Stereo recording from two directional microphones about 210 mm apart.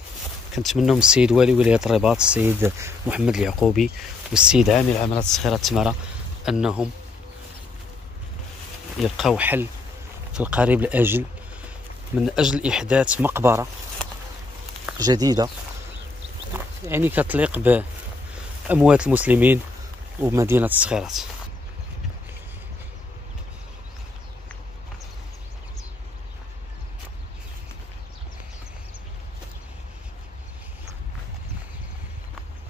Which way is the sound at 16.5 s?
10° right (ahead or behind).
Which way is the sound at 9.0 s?
Centre (ahead or behind).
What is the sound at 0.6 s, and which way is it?
Speech, centre (ahead or behind).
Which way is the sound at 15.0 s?
20° right (ahead or behind).